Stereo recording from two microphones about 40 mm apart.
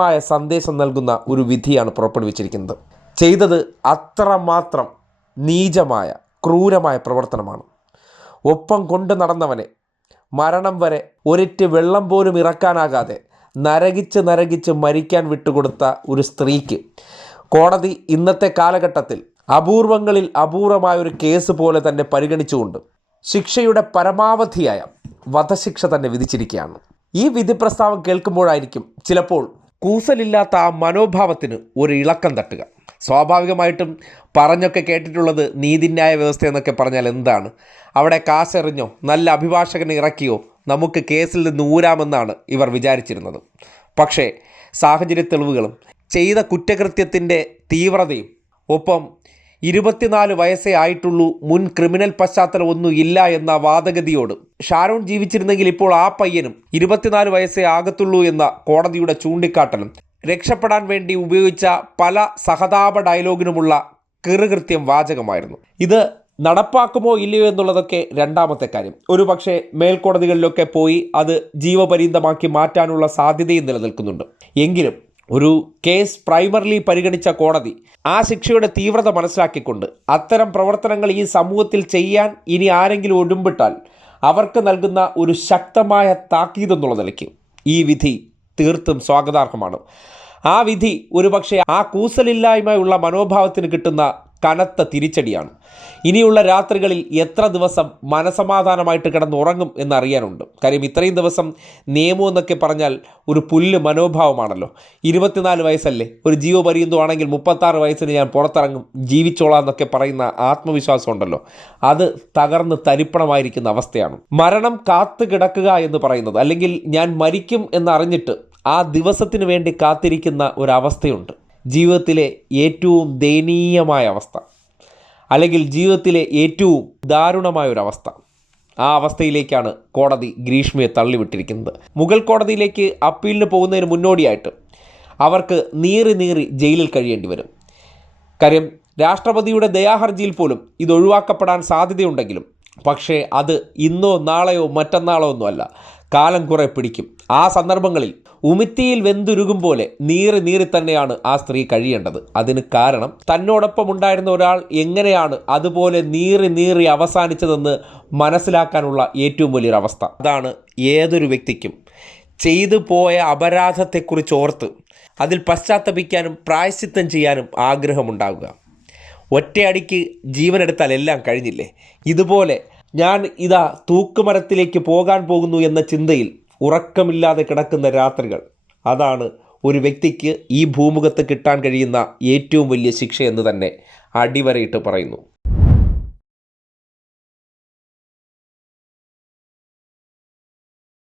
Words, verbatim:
ആയ സന്ദേശം നൽകുന്ന ഒരു വിധിയാണ് പുറപ്പെടുവിച്ചിരിക്കുന്നത്. ചെയ്തത് അത്രമാത്രം നീചമായ ക്രൂരമായ പ്രവർത്തനമാണ്. ഒപ്പം കൊണ്ടു നടന്നവനെ മരണം വരെ ഒരിറ്റ് വെള്ളം പോലും ഇറക്കാനാകാതെ നരകിച്ച് നരകിച്ച് മരിക്കാൻ വിട്ടുകൊടുത്ത ഒരു സ്ത്രീക്ക് കോടതി ഇന്നത്തെ കാലഘട്ടത്തിൽ അപൂർവങ്ങളിൽ അപൂർവമായ ഒരു കേസ് പോലെ തന്നെ പരിഗണിച്ചുകൊണ്ട് ശിക്ഷയുടെ പരമാവധിയായ വധശിക്ഷ തന്നെ വിധിച്ചിരിക്കുകയാണ്. ഈ വിധി പ്രസ്താവം കേൾക്കുമ്പോഴായിരിക്കും ചിലപ്പോൾ കൂസലില്ലാത്ത ആ മനോഭാവത്തിന് ഒരു ഇളക്കം തട്ടുക. സ്വാഭാവികമായിട്ടും പറഞ്ഞൊക്കെ കേട്ടിട്ടുള്ളത് നീതിന്യായ വ്യവസ്ഥ എന്നൊക്കെ പറഞ്ഞാൽ എന്താണ്, അവിടെ കാശെറിഞ്ഞോ നല്ല അഭിഭാഷകനെ ഇറക്കിയോ നമുക്ക് കേസിൽ നിന്ന് ഊരാമെന്നാണ് ഇവർ വിചാരിച്ചിരുന്നത്. പക്ഷേ സാഹചര്യ തെളിവുകളും ചെയ്ത കുറ്റകൃത്യത്തിൻ്റെ തീവ്രതയും ഒപ്പം ഇരുപത്തിനാല് വയസ്സേ ആയിട്ടുള്ളൂ, മുൻ ക്രിമിനൽ പശ്ചാത്തലം ഒന്നും ഇല്ല എന്ന വാദഗതിയോട് ഷാരോൺ ജീവിച്ചിരുന്നെങ്കിൽ ഇപ്പോൾ ആ പയ്യനും ഇരുപത്തിനാല് വയസ്സേ ആകത്തുള്ളൂ എന്ന കോടതിയുടെ ചൂണ്ടിക്കാട്ടലും രക്ഷപ്പെടാൻ വേണ്ടി ഉപയോഗിച്ച പല സഹതാപ ഡയലോഗിനുമുള്ള കിറുകൃത്യം വാചകമായിരുന്നു. ഇത് നടപ്പാക്കുമോ ഇല്ലയോ എന്നുള്ളതൊക്കെ രണ്ടാമത്തെ കാര്യം. ഒരു പക്ഷേ മേൽക്കോടതികളിലൊക്കെ പോയി അത് ജീവപര്യന്തമാക്കി മാറ്റാനുള്ള സാധ്യതയും നിലനിൽക്കുന്നുണ്ട്. എങ്കിലും ഒരു കേസ് പ്രൈമറിലി പരിഗണിച്ച കോടതി ആ ശിക്ഷയുടെ തീവ്രത മനസ്സിലാക്കിക്കൊണ്ട് അത്തരം പ്രവർത്തനങ്ങൾ ഈ സമൂഹത്തിൽ ചെയ്യാൻ ഇനി ആരെങ്കിലും ഒടുമ്പിട്ടാൽ അവർക്ക് നൽകുന്ന ഒരു ശക്തമായ താക്കീതെന്നുള്ള നിലയ്ക്ക് ഈ വിധി തീർത്തും സ്വാഗതാർഹമാണ്. ആ വിധി ഒരുപക്ഷെ ആ കൂസലില്ലായ്മയുള്ള മനോഭാവത്തിന് കിട്ടുന്ന കനത്ത തിരിച്ചടിയാണ്. ഇനിയുള്ള രാത്രികളിൽ എത്ര ദിവസം മനസമാധാനമായിട്ട് കിടന്നുറങ്ങും എന്നറിയാനുണ്ട്. കാര്യം ഇത്രയും ദിവസം നിയമം എന്നൊക്കെ പറഞ്ഞാൽ ഒരു പുല്ല് മനോഭാവമാണല്ലോ. ഇരുപത്തിനാല് വയസ്സല്ലേ, ഒരു ജീവപര്യന്തമാണെങ്കിൽ മുപ്പത്താറ് വയസ്സിന് ഞാൻ പുറത്തിറങ്ങും ജീവിച്ചോളാം എന്നൊക്കെ പറയുന്ന ആത്മവിശ്വാസം ഉണ്ടല്ലോ, അത് തകർന്ന് തരിപ്പണമായിരിക്കുന്ന അവസ്ഥയാണ്. മരണം കാത്തു കിടക്കുക എന്ന് പറയുന്നത്, അല്ലെങ്കിൽ ഞാൻ മരിക്കും എന്നറിഞ്ഞിട്ട് ആ ദിവസത്തിന് വേണ്ടി കാത്തിരിക്കുന്ന ഒരവസ്ഥയുണ്ട്. ജീവിതത്തിലെ ഏറ്റവും ദയനീയമായ അവസ്ഥ, അല്ലെങ്കിൽ ജീവിതത്തിലെ ഏറ്റവും ദാരുണമായ ഒരവസ്ഥ. ആ അവസ്ഥയിലേക്കാണ് കോടതി ഗ്രീഷ്മയെ തള്ളിവിട്ടിരിക്കുന്നത്. മുഗൾ കോടതിയിലേക്ക് അപ്പീലിന് പോകുന്നതിന് മുന്നോടിയായിട്ട് അവർക്ക് നീറി നീറി ജയിലിൽ കഴിയേണ്ടി വരും. കാര്യം രാഷ്ട്രപതിയുടെ ദയാഹർജിയിൽ പോലും ഇത് ഒഴിവാക്കപ്പെടാൻ സാധ്യതയുണ്ടെങ്കിലും പക്ഷേ അത് ഇന്നോ നാളെയോ മറ്റന്നാളോ ഒന്നുമല്ല, കാലം കുറെ പിടിക്കും. ആ സന്ദർഭങ്ങളിൽ ഉമിത്തിയിൽ വെന്തുരുകും പോലെ നീറി നീറി തന്നെയാണ് ആ സ്ത്രീ കഴിയേണ്ടത്. അതിന് കാരണം തന്നോടൊപ്പം ഉണ്ടായിരുന്ന ഒരാൾ എങ്ങനെയാണ് അതുപോലെ നീറി നീറി അവസാനിച്ചതെന്ന് മനസ്സിലാക്കാനുള്ള ഏറ്റവും വലിയൊരവസ്ഥ. അതാണ് ഏതൊരു വ്യക്തിക്കും ചെയ്തു പോയ അപരാധത്തെക്കുറിച്ച് ഓർത്ത് അതിൽ പശ്ചാത്തപിക്കാനും പ്രായശ്ചിത്തം ചെയ്യാനും ആഗ്രഹമുണ്ടാവുക. ഒറ്റയടിക്ക് ജീവനെടുത്താൽ എല്ലാം കഴിഞ്ഞില്ലേ. ഇതുപോലെ ഞാൻ ഇതാ തൂക്കുമരത്തിലേക്ക് പോകാൻ പോകുന്നു എന്ന ചിന്തയിൽ ഉറക്കമില്ലാതെ കിടക്കുന്ന രാത്രികൾ, അതാണ് ഒരു വ്യക്തിക്ക് ഈ ഭൂമുഖത്ത് കിട്ടാൻ കഴിയുന്ന ഏറ്റവും വലിയ ശിക്ഷയെന്ന് തന്നെ അടിവരയിട്ട് പറയുന്നു.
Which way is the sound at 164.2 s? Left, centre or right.
Right.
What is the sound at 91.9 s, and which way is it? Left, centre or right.
Speech, right.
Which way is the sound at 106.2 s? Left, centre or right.
Right.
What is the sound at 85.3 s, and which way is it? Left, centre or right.
Speech, right.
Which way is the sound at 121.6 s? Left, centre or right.
Right.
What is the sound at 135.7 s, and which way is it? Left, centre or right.
Speech, right.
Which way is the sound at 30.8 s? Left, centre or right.
Right.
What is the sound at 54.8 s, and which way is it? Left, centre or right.
A man's voice, right.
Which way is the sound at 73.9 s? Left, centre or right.
Centre.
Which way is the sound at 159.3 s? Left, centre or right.
Right.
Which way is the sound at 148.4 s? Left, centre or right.
Right.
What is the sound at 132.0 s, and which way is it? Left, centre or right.
Speech, right.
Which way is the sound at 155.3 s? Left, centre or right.
Centre.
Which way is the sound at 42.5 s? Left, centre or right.
Right.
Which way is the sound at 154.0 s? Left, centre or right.
Centre.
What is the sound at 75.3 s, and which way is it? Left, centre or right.
Speech, right.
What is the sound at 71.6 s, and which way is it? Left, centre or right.
Speech, right.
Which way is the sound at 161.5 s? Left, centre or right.
Right.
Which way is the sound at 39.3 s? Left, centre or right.
Right.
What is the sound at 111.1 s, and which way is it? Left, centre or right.
Speech, centre.